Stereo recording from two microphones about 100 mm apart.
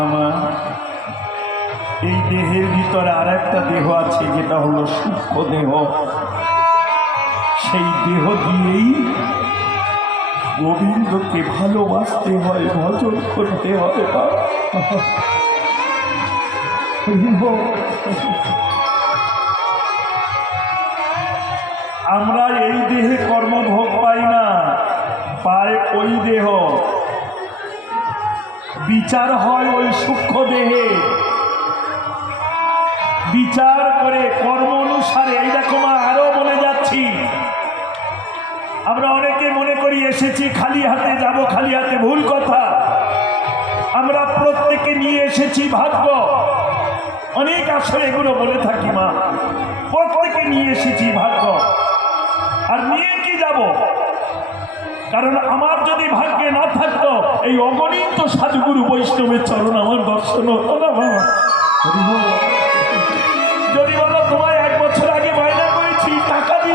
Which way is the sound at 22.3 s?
45° right (ahead or behind).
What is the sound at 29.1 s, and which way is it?
A man's voice, 50° right (ahead or behind).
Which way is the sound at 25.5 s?
50° right (ahead or behind).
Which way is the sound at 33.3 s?
45° right (ahead or behind).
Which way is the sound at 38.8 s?
45° right (ahead or behind).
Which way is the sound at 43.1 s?
55° right (ahead or behind).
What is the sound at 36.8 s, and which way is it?
Music, 50° right (ahead or behind).